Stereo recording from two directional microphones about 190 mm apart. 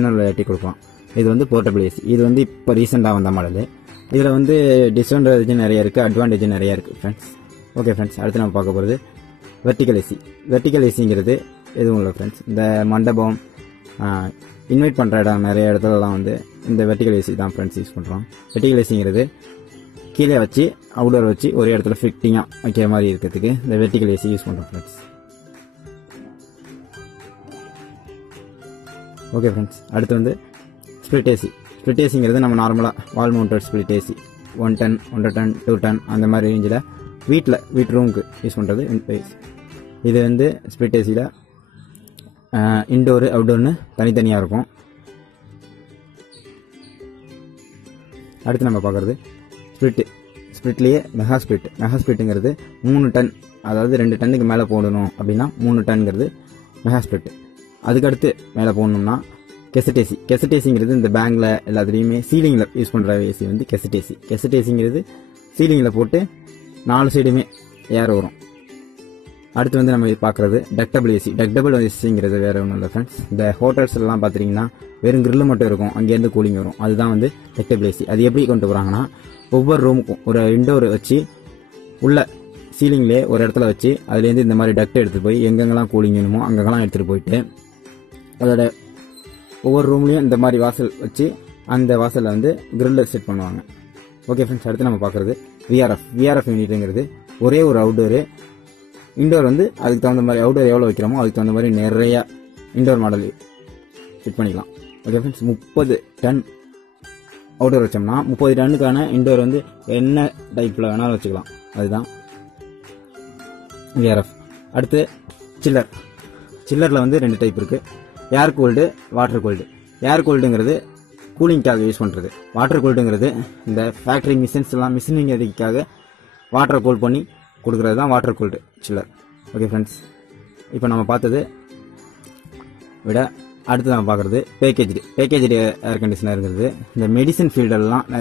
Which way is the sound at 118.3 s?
20° left (ahead or behind).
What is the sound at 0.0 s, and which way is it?
A man's voice, 15° left (ahead or behind).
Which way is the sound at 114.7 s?
30° left (ahead or behind).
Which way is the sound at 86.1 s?
20° left (ahead or behind).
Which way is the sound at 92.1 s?
20° left (ahead or behind).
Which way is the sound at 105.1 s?
25° left (ahead or behind).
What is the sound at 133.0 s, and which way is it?
Speech, 25° left (ahead or behind).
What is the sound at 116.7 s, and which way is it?
Speech, 20° left (ahead or behind).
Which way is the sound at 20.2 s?
20° left (ahead or behind).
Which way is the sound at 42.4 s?
20° left (ahead or behind).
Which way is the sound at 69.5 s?
30° left (ahead or behind).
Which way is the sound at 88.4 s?
20° left (ahead or behind).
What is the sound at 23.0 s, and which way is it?
Speech, 25° left (ahead or behind).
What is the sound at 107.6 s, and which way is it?
Speech, 15° left (ahead or behind).